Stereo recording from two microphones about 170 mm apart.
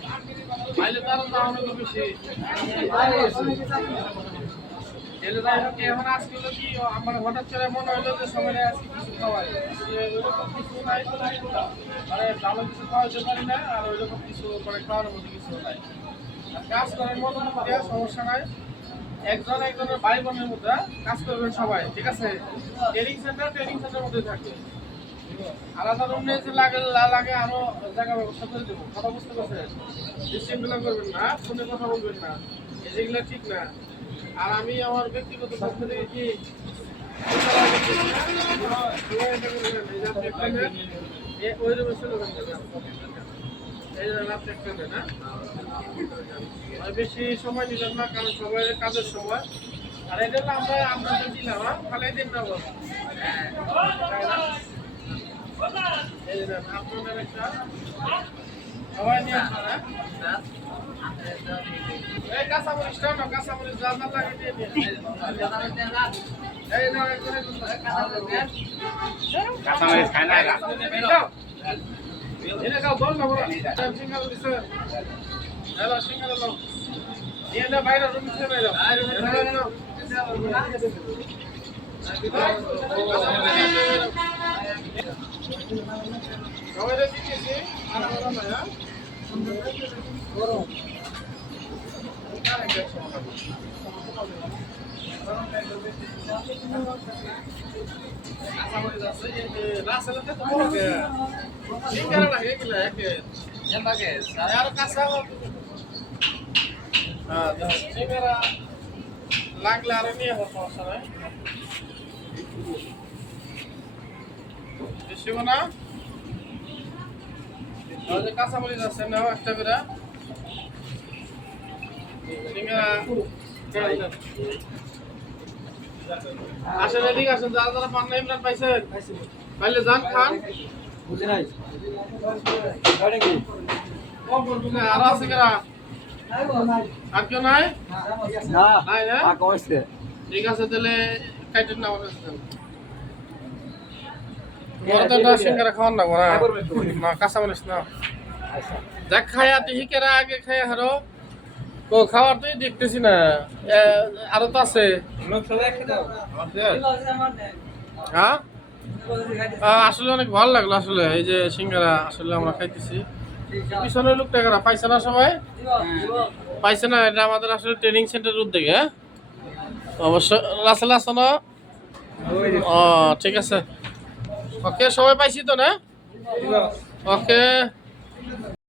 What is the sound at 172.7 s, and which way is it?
A man's voice, 5° right (ahead or behind).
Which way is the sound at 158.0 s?
15° right (ahead or behind).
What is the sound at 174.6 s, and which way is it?
A man's voice, 5° left (ahead or behind).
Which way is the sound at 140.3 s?
5° right (ahead or behind).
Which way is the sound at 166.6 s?
Centre (ahead or behind).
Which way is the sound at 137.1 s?
5° right (ahead or behind).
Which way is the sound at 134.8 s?
Centre (ahead or behind).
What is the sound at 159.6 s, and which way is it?
A man's voice, 10° right (ahead or behind).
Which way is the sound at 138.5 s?
55° left (ahead or behind).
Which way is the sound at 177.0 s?
Centre (ahead or behind).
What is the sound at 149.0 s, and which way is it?
Speech, centre (ahead or behind).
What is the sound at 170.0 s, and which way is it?
Speech, 5° right (ahead or behind).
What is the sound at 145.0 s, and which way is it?
Speech, 20° right (ahead or behind).